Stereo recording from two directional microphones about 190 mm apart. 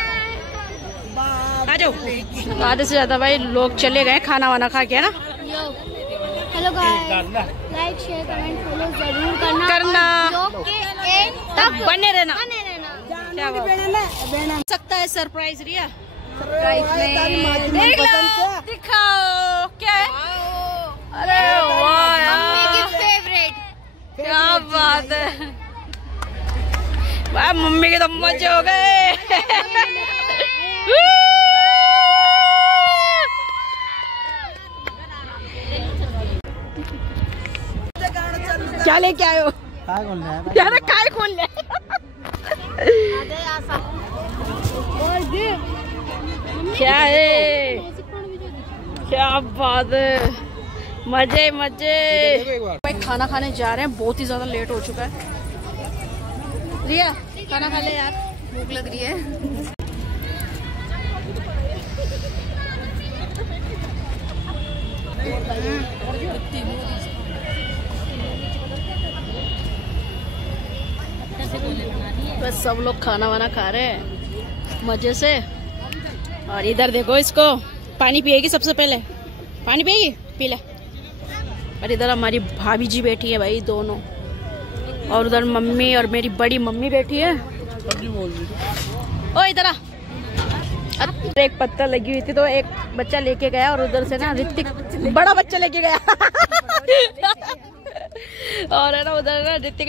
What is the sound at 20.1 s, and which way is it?
Baby cry, 30° left (ahead or behind).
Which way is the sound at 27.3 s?
5° right (ahead or behind).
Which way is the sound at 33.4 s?
40° left (ahead or behind).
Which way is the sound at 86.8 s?
10° right (ahead or behind).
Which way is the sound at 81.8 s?
Centre (ahead or behind).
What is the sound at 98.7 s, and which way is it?
Speech, 20° left (ahead or behind).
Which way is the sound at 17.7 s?
40° left (ahead or behind).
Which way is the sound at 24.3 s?
15° right (ahead or behind).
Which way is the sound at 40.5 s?
20° right (ahead or behind).